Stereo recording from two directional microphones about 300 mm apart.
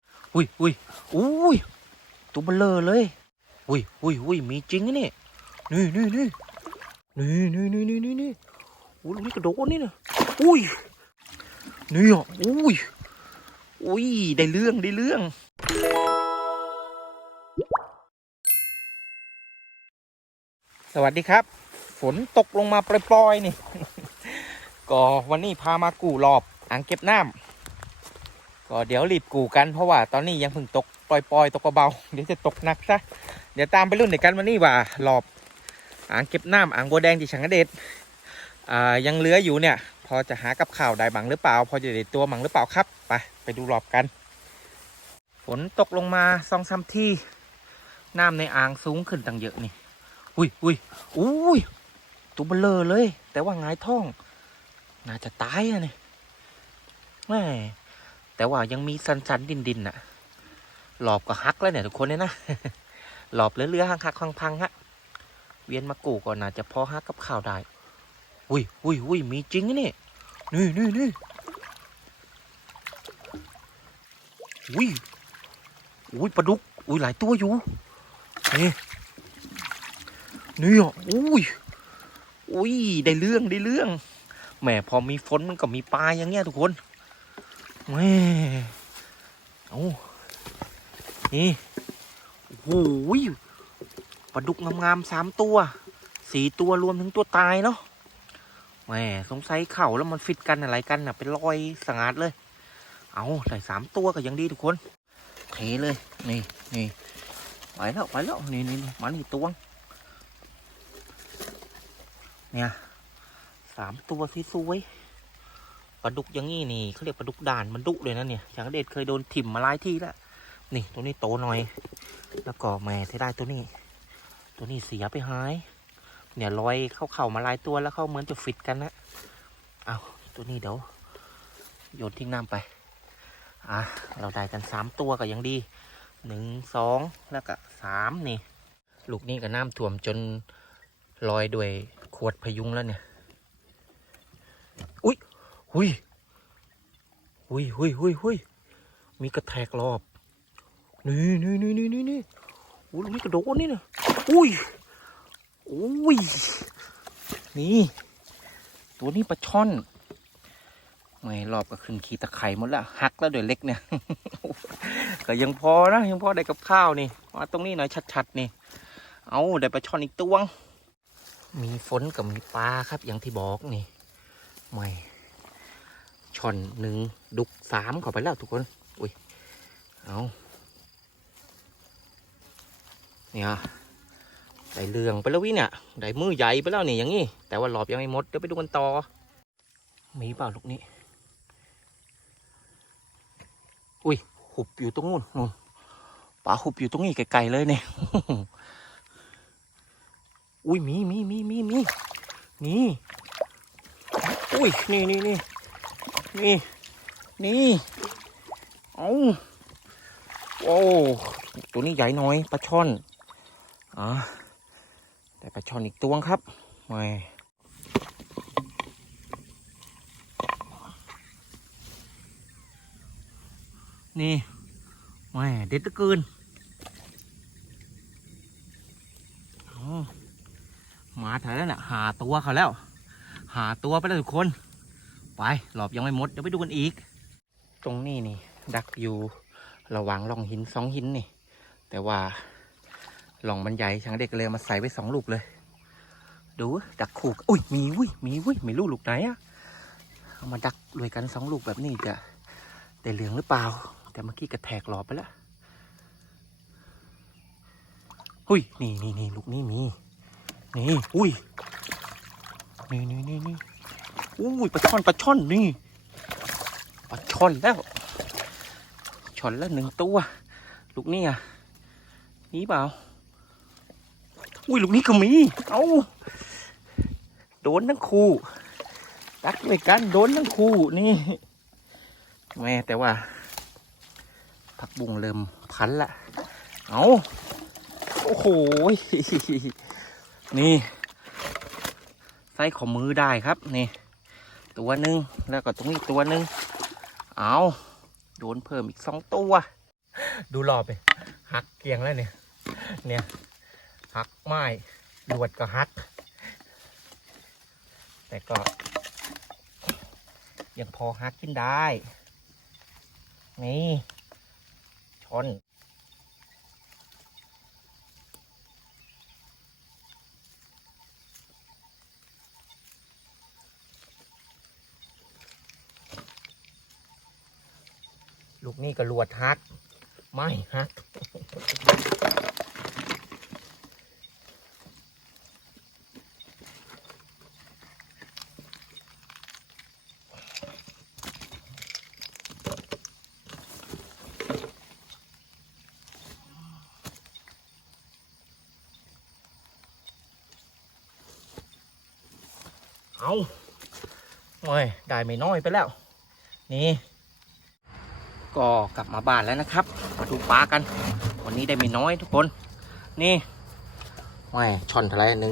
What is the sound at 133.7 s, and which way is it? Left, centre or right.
Speech, centre.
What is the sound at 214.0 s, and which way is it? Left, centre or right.
Speech, centre.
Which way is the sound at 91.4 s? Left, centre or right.
Centre.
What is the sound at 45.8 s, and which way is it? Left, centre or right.
Speech, centre.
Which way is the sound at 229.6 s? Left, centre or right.
Centre.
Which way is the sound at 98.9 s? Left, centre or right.
Centre.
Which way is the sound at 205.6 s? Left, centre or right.
Centre.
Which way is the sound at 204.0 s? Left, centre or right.
Centre.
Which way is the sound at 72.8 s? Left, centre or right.
Centre.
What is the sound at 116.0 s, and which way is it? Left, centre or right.
Speech, centre.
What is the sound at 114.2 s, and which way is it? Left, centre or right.
Speech, centre.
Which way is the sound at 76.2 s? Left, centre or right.
Centre.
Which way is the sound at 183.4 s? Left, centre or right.
Centre.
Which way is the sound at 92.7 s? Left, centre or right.
Centre.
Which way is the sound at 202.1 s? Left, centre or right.
Centre.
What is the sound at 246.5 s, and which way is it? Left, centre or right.
Speech, centre.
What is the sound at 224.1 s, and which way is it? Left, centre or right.
Speech, centre.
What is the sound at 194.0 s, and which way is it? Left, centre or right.
Speech, centre.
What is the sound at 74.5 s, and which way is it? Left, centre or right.
Speech, centre.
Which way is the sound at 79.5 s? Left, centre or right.
Centre.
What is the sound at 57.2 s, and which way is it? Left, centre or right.
Speech, centre.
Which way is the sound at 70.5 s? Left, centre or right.
Centre.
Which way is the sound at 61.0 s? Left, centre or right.
Centre.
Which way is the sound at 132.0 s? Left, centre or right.
Centre.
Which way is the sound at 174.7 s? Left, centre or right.
Centre.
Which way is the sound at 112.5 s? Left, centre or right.
Centre.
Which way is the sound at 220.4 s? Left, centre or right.
Centre.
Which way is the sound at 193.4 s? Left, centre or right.
Left.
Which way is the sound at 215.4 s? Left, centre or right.
Centre.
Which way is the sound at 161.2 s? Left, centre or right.
Centre.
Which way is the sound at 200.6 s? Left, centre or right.
Centre.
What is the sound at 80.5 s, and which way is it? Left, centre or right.
Speech, centre.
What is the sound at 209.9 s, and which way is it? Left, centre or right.
Speech, centre.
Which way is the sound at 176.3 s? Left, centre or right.
Centre.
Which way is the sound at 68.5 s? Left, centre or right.
Centre.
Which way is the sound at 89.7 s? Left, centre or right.
Centre.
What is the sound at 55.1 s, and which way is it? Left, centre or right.
Speech, centre.